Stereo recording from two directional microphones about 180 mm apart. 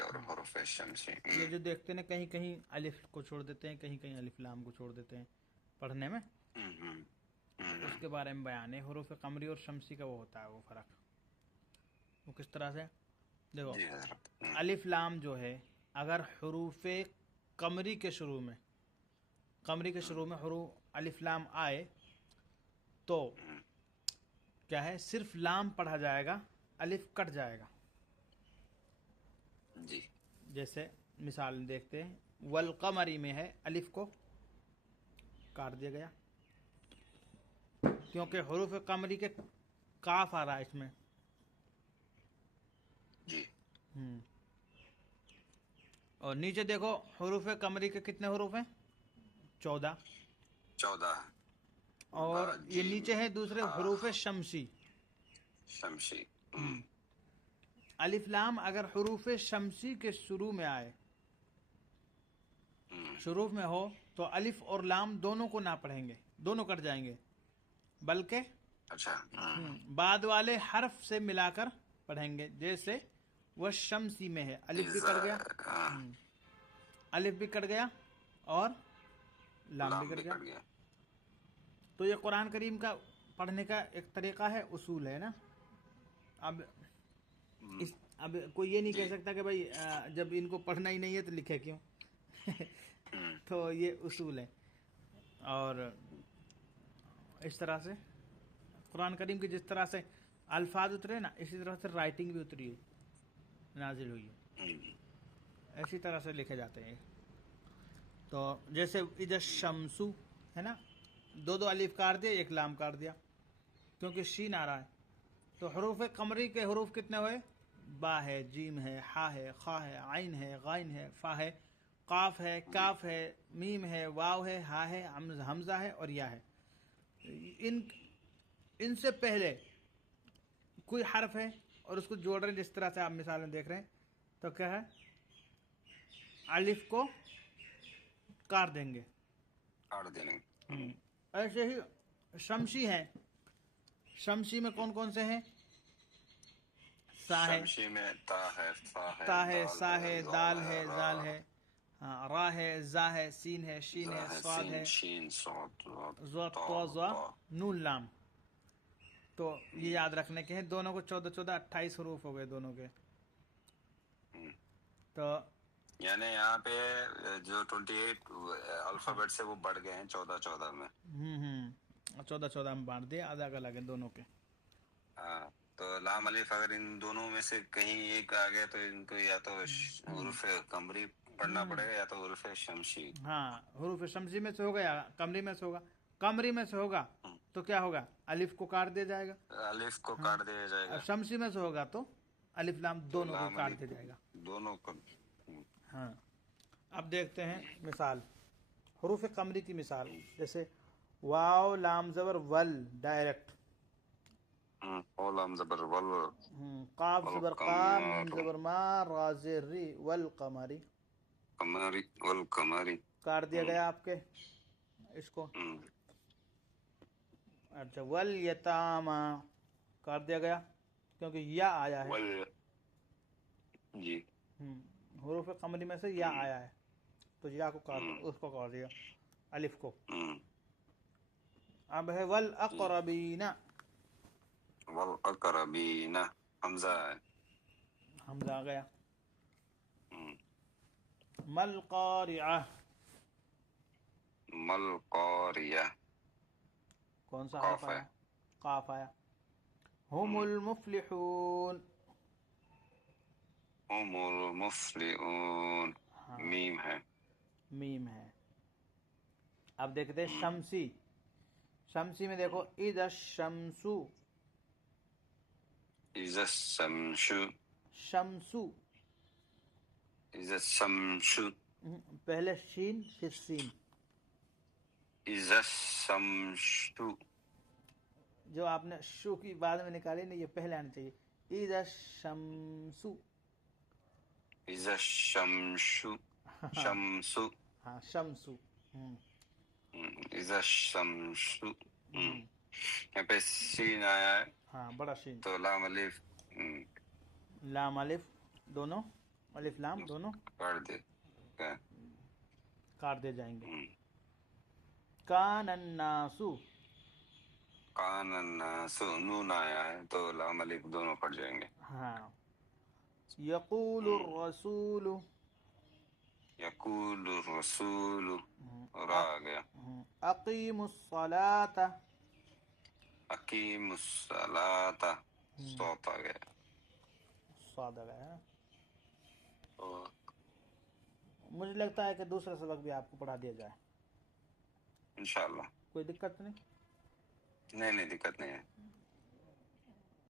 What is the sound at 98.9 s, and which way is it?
A man's voice, 10° right (ahead or behind).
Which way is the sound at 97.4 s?
10° right (ahead or behind).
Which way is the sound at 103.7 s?
Centre (ahead or behind).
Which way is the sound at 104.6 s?
20° left (ahead or behind).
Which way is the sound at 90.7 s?
20° right (ahead or behind).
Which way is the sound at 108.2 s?
15° right (ahead or behind).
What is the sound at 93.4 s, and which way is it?
A man's voice, 10° right (ahead or behind).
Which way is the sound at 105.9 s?
15° right (ahead or behind).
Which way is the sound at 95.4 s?
10° right (ahead or behind).